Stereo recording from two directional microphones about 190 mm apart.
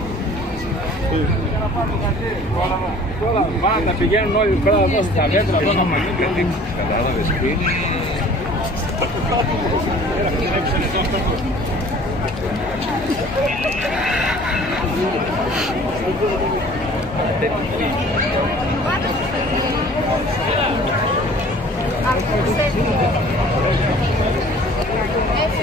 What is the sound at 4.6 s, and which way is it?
Speech, 40° left (ahead or behind).